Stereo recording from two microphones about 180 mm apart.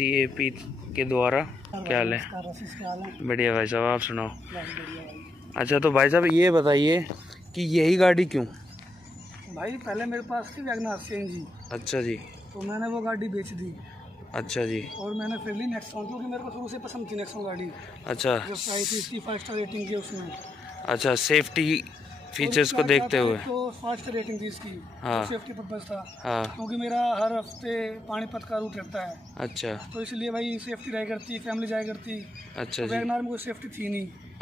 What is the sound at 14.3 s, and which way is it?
A man's voice, 5° left (ahead or behind).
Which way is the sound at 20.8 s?
Centre (ahead or behind).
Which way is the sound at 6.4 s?
25° right (ahead or behind).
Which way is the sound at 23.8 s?
30° right (ahead or behind).